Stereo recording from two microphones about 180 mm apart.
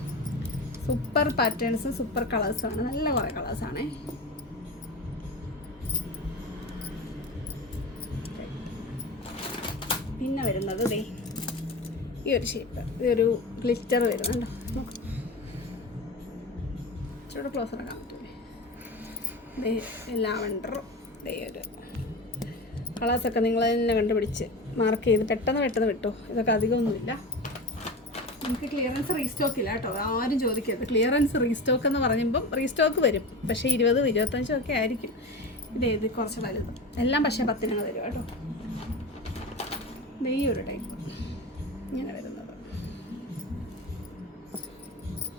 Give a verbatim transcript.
Super patterns, super കളേഴ്സാണ്, നല്ല കുറേ കളേഴ്സാണേ. പിന്നെ വരുന്നത് ദേ ഈ ഒരു ഷേപ്പ്, ഇതൊരു ഗ്ലിറ്റർ വരുന്നുണ്ടോ, ഇച്ചിരി ക്ലോസർ ആക്കാൻ പറ്റില്ലേ. ദേ ലാവണ്ടർ, ദേ ഒരു കളേഴ്സൊക്കെ നിങ്ങൾ തന്നെ കണ്ടുപിടിച്ച് മാർക്ക് ചെയ്ത് പെട്ടെന്ന് പെട്ടെന്ന് വിട്ടോ. ഇതൊക്കെ അധികമൊന്നുമില്ല, നമുക്ക് ക്ലിയറൻസ് റീസ്റ്റോക്ക് ഇല്ല കേട്ടോ, ആരും ചോദിക്കരുത്. ക്ലിയറൻസ് റീസ്റ്റോക്ക് എന്ന് പറയുമ്പം റീസ്റ്റോക്ക് വരും, പക്ഷേ ഇരുപതും ഇരുപത്തഞ്ചും ഒക്കെ ആയിരിക്കും. ഇത് ഏത് കുറച്ച് വലുതും എല്ലാം പക്ഷേ പത്തിനാണ് തരും കേട്ടോ. ഈ ഒരു ടൈപ്പ് ഇങ്ങനെ വരുന്നത്.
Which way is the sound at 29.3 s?
55° left (ahead or behind).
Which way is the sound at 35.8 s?
65° left (ahead or behind).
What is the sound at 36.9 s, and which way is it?
A woman's voice, 75° left (ahead or behind).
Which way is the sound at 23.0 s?
70° left (ahead or behind).